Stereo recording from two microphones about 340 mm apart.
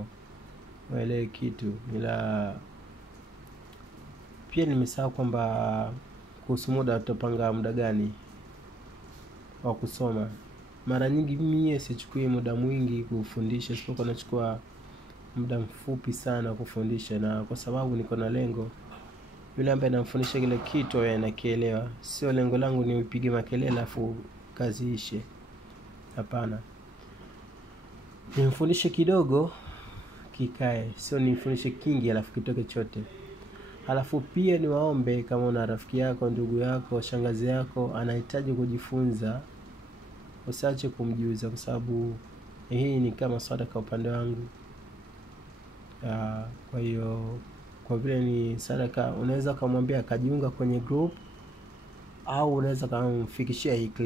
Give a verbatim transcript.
wa ile kitu, ila pia nimesahau kwamba kuhusu muda tutapanga muda gani wa kusoma. Mara nyingi mimi sichukui muda mwingi kufundisha, sipokuwa nachukua muda mfupi sana kufundisha, na kwa sababu niko na lengo yule ambaye namfundisha kile kitu yeye anakielewa. Sio lengo langu ni upige makelele afu kazi ishe. Hapana. Nimfundishe kidogo kikae, sio nimfundishe kingi alafu kitoke chote. Alafu pia niwaombe kama una rafiki yako, ndugu yako, shangazi yako anahitaji kujifunza, usiache kumjuza, kwa sababu hii ni kama sadaka upande wangu. Uh, kwa hiyo kwa vile ni sadaka, unaweza kumwambia akajiunga kwenye group, au unaweza kumfikishia hii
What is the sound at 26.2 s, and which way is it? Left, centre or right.
Speech, centre.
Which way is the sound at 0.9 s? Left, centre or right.
Centre.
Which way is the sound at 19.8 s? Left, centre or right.
Centre.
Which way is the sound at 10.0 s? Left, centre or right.
Centre.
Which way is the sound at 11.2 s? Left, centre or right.
Centre.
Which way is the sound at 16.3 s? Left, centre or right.
Centre.